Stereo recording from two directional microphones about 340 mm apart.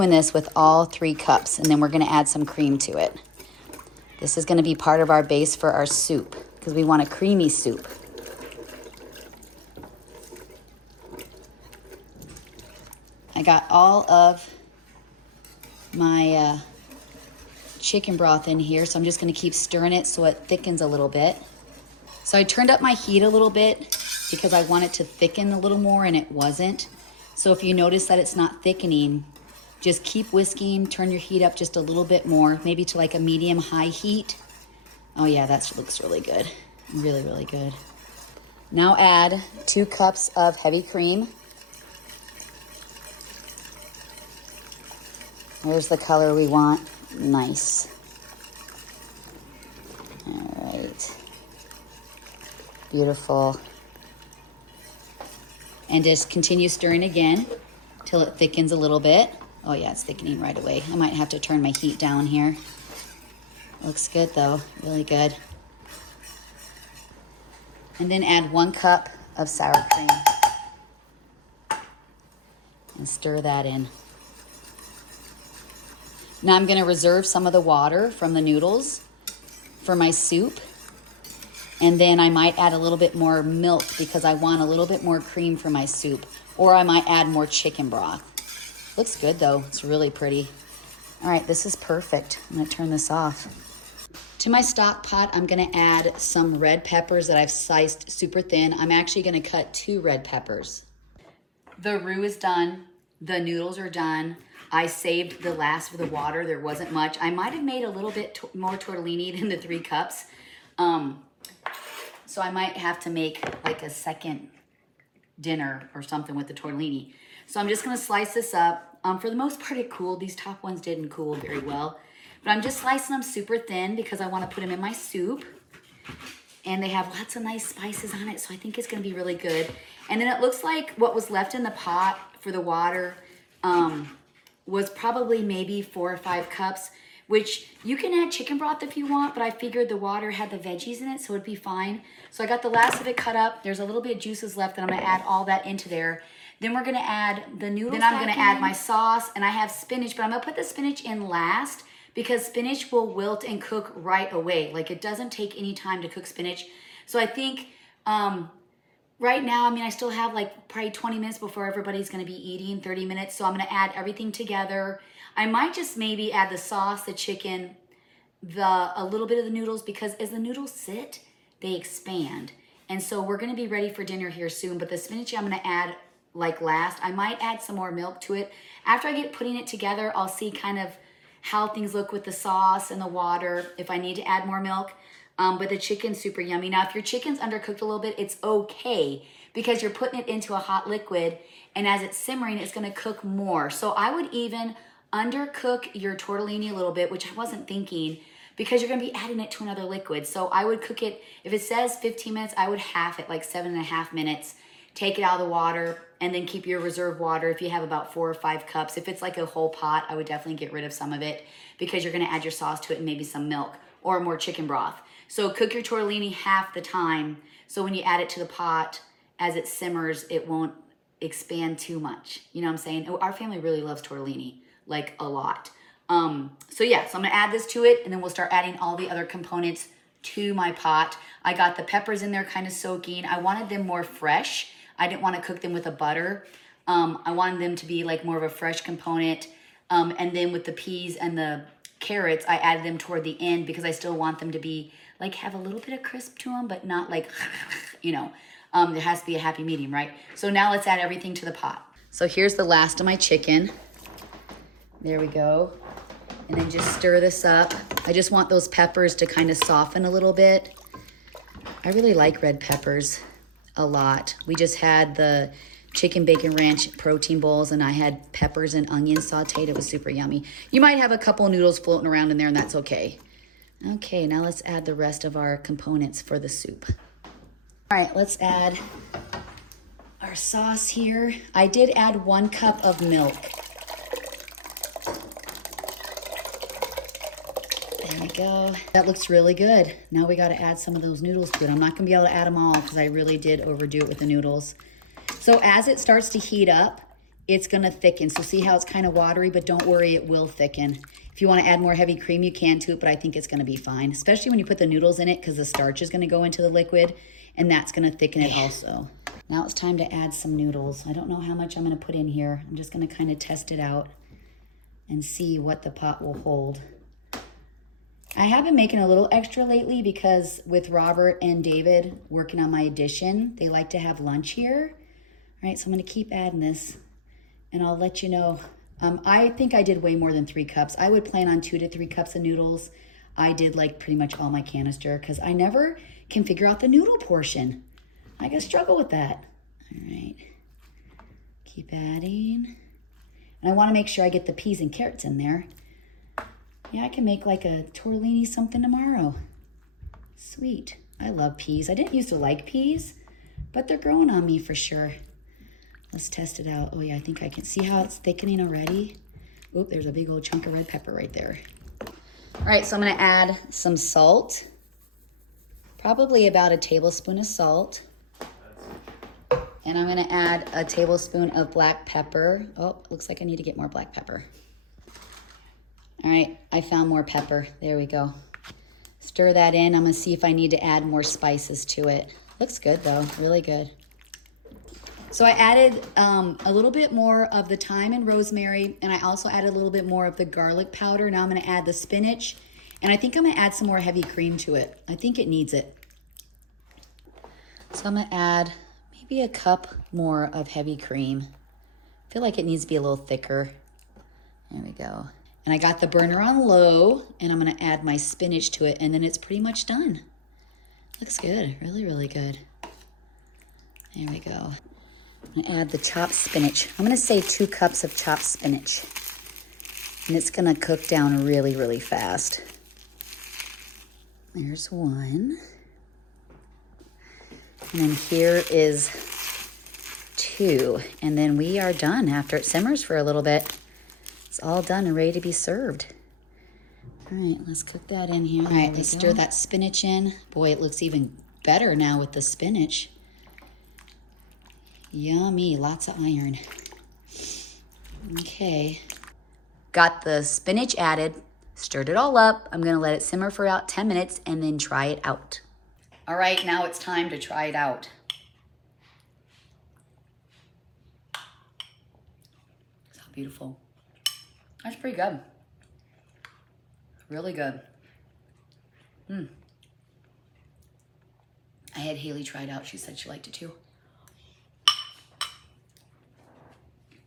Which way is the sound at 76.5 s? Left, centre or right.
Centre.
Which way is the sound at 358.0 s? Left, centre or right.
Left.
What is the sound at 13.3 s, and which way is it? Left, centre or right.
Speech, centre.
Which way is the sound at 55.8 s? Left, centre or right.
Centre.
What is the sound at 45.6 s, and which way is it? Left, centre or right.
Speech, centre.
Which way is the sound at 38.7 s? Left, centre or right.
Centre.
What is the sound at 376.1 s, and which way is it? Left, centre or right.
A woman's voice, centre.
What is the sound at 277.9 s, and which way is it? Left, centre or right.
Speech, centre.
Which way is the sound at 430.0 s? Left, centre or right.
Centre.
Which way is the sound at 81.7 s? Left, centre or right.
Centre.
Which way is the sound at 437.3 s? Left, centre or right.
Centre.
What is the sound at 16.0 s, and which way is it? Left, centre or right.
Speech, centre.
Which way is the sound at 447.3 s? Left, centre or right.
Centre.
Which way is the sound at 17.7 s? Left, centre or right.
Centre.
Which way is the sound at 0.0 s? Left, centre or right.
Centre.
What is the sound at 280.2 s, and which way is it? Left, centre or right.
Speech, left.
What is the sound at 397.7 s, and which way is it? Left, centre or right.
A woman's voice, centre.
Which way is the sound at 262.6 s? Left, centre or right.
Right.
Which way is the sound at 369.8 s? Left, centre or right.
Centre.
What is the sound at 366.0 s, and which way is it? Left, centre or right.
A woman's voice, centre.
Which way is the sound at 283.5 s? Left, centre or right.
Centre.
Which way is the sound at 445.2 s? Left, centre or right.
Centre.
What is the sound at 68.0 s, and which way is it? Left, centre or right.
Speech, left.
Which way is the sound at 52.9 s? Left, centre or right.
Centre.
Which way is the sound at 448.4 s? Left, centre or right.
Centre.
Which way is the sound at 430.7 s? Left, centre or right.
Centre.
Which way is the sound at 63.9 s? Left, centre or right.
Centre.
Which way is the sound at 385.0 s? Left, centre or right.
Centre.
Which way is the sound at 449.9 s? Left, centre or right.
Centre.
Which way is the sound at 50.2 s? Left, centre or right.
Centre.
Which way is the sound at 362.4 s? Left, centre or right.
Centre.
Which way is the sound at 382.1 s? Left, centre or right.
Centre.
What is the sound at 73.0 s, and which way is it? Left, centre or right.
A woman's voice, centre.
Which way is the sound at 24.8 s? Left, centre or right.
Centre.